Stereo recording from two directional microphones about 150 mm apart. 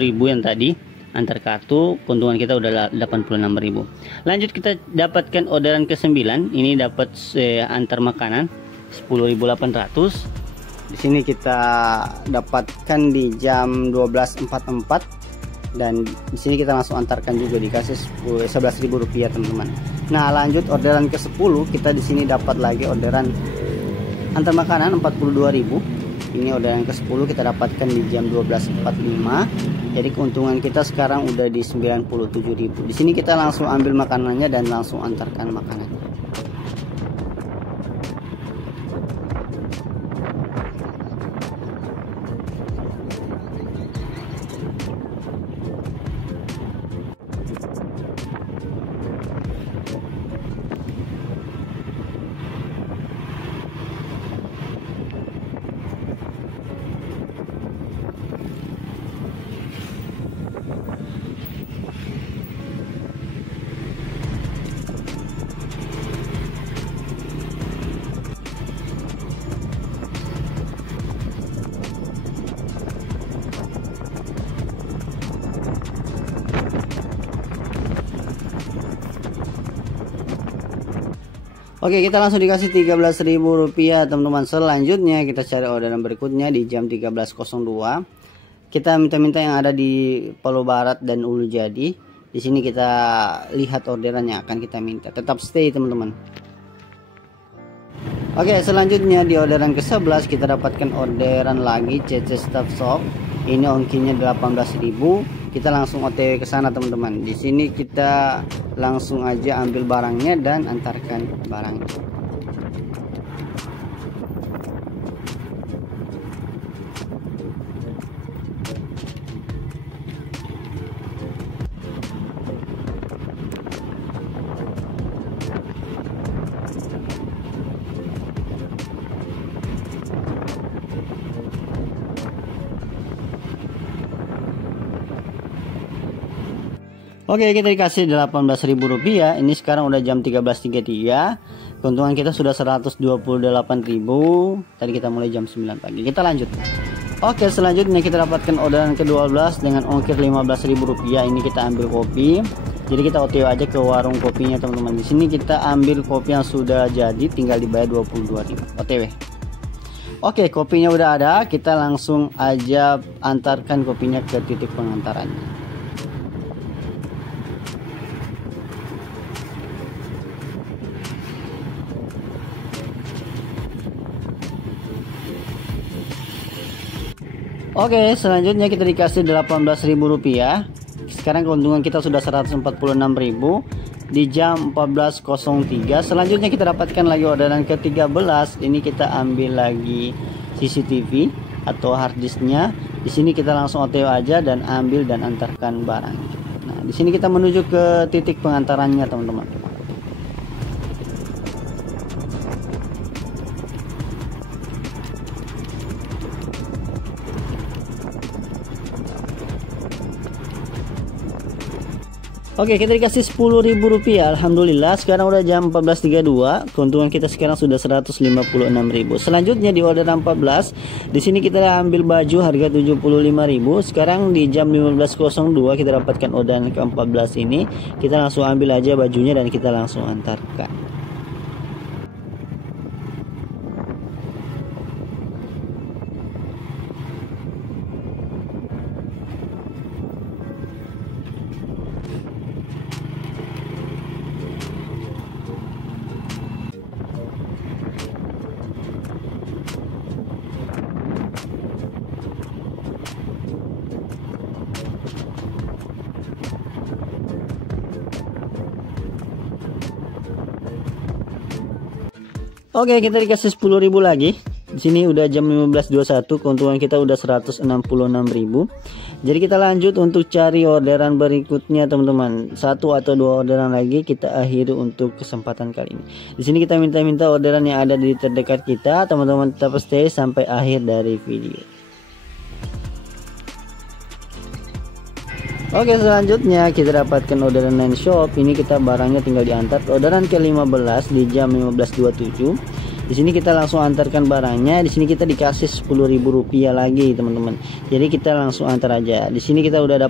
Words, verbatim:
ribu yang tadi antar kartu, keuntungan kita udah delapan puluh enam ribu. Lanjut kita dapatkan orderan ke sembilan. Ini dapat eh, antar makanan sepuluh ribu delapan ratus. Di sini kita dapatkan di jam dua belas empat puluh empat dan di sini kita langsung antarkan juga, dikasih sebelas ribu rupiah teman-teman. Nah, lanjut orderan ke sepuluh, kita di sini dapat lagi orderan antar makanan empat puluh dua ribu. Ini orderan ke sepuluh kita dapatkan di jam dua belas empat puluh lima. Jadi keuntungan kita sekarang udah di sembilan puluh tujuh ribu. Di sini kita langsung ambil makanannya dan langsung antarkan makanan. Oke, kita langsung dikasih tiga belas ribu rupiah teman-teman. Selanjutnya kita cari orderan berikutnya di jam tiga belas nol dua. Kita minta-minta yang ada di Palu Barat dan Ulu Jadi. Di sini kita lihat orderan yang akan kita minta. Tetap stay teman-teman. Oke, selanjutnya di orderan ke sebelas kita dapatkan orderan lagi C C Staff Shop. Ini ongkinya delapan belas ribu. Kita langsung O T W ke sana teman-teman. Di sini kita langsung aja ambil barangnya dan antarkan barangnya. Oke, kita dikasih delapan belas ribu rupiah. Ini sekarang udah jam tiga belas tiga puluh tiga. Keuntungan kita sudah seratus dua puluh delapan ribu. Tadi kita mulai jam sembilan pagi. Kita lanjut. Oke, selanjutnya kita dapatkan orderan ke dua belas dengan ongkir lima belas ribu rupiah. Ini kita ambil kopi. Jadi kita O T W aja ke warung kopinya teman-teman. Di sini kita ambil kopi yang sudah jadi, tinggal dibayar dua puluh dua ribu O T W. Oke, kopinya udah ada. Kita langsung aja antarkan kopinya ke titik pengantarannya. Oke, selanjutnya kita dikasih delapan belas ribu rupiah. Sekarang keuntungan kita sudah seratus empat puluh enam ribu di jam empat belas nol tiga. Selanjutnya kita dapatkan lagi orderan ke tiga belas. Ini kita ambil lagi C C T V atau harddisknya. Di sini kita langsung O T W aja dan ambil dan antarkan barang. Nah, di sini kita menuju ke titik pengantarannya, teman-teman. Oke, kita dikasih sepuluh ribu rupiah. Alhamdulillah, sekarang udah jam empat belas tiga puluh dua. Keuntungan kita sekarang sudah seratus lima puluh enam ribu. Selanjutnya di orderan empat belas, di sini kita ambil baju harga tujuh puluh lima ribu. Sekarang di jam lima belas nol dua kita dapatkan orderan ke empat belas ini. Kita langsung ambil aja bajunya dan kita langsung antarkan. Oke, kita dikasih sepuluh ribu lagi. Di sini udah jam lima belas dua puluh satu, keuntungan kita udah seratus enam puluh enam ribu. Jadi kita lanjut untuk cari orderan berikutnya, teman-teman. Satu atau dua orderan lagi kita akhiri untuk kesempatan kali ini. Di sini kita minta-minta orderan yang ada di terdekat kita. Teman-teman tetap stay sampai akhir dari video. Oke, selanjutnya kita dapatkan orderan line shop. Ini kita barangnya tinggal diantar. Orderan ke lima belas di jam lima belas dua puluh tujuh. Di sini kita langsung antarkan barangnya. Di sini kita dikasih sepuluh ribu rupiah lagi, teman-teman. Jadi kita langsung antar aja. Di sini kita udah dapat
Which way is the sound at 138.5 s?
35° left (ahead or behind).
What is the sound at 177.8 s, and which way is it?
Speech, 30° left (ahead or behind).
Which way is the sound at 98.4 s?
30° left (ahead or behind).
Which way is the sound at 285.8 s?
35° left (ahead or behind).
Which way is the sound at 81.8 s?
30° left (ahead or behind).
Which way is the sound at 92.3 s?
25° left (ahead or behind).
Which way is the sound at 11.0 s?
20° left (ahead or behind).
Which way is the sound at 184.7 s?
30° left (ahead or behind).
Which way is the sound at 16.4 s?
25° left (ahead or behind).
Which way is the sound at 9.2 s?
60° left (ahead or behind).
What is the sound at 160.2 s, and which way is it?
Speech, 25° left (ahead or behind).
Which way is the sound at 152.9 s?
30° left (ahead or behind).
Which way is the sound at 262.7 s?
35° left (ahead or behind).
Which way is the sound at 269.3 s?
35° left (ahead or behind).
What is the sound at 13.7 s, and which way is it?
Speech, 10° left (ahead or behind).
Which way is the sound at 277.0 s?
35° left (ahead or behind).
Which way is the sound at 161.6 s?
25° left (ahead or behind).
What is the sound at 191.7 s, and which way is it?
Speech, 30° left (ahead or behind).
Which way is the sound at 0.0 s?
35° left (ahead or behind).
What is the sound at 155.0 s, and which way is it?
Speech, 30° left (ahead or behind).